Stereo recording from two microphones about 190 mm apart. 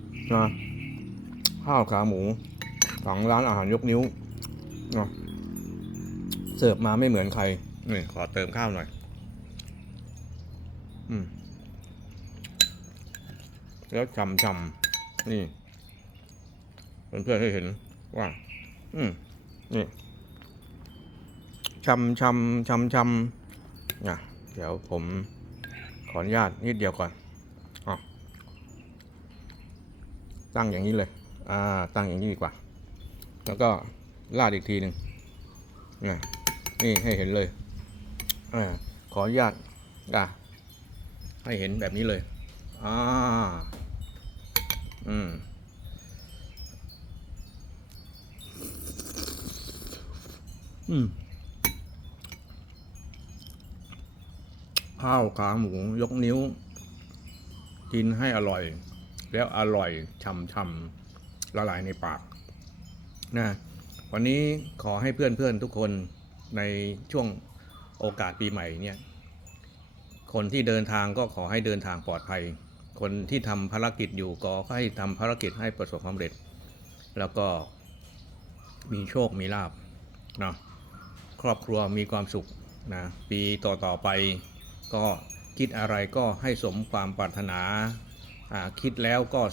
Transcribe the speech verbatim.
นะข้าวขาหมูของร้านอาหารยกนิ้วนะเสิร์ฟมาไม่เหมือนใครนี่ขอเติมข้าวหน่อยอืมแล้วจำจำนี่เพื่อนๆให้เห็นว่าอืมนี่ชำชำชำชำนะเดี๋ยวผมขออนุญาตนิดเดียวก่อนอ๋อตั้งอย่างนี้เลยอ่าตั้งอย่างนี้ดีกว่าแล้วก็ราดอีกทีหนึ่งนี่นี่ให้เห็นเลยอ่าขออนุญาตอ่ะให้เห็นแบบนี้เลยอ่าอืมอืมข้าวขาหมูยกนิ้วกินให้อร่อยแล้วอร่อยช่ำๆละลายในปากนะวันนี้ขอให้เพื่อนๆทุกคนในช่วงโอกาสปีใหม่เนี่ยคนที่เดินทางก็ขอให้เดินทางปลอดภัยคนที่ทำภารกิจอยู่ก็ให้ทำภารกิจให้ประสบความสำเร็จแล้วก็มีโชคมีลาภเนาะครอบครัวมีความสุขนะปีต่อๆไปก็คิดอะไรก็ให้สมความปรารถนาคิดแล้วก็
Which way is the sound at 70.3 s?
15° left (ahead or behind).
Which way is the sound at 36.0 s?
30° left (ahead or behind).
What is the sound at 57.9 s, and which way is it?
A man's voice, 15° left (ahead or behind).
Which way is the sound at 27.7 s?
30° left (ahead or behind).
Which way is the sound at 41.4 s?
15° left (ahead or behind).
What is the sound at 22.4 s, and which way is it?
Speech, 35° left (ahead or behind).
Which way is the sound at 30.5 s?
30° left (ahead or behind).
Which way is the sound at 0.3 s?
25° left (ahead or behind).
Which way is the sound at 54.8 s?
20° left (ahead or behind).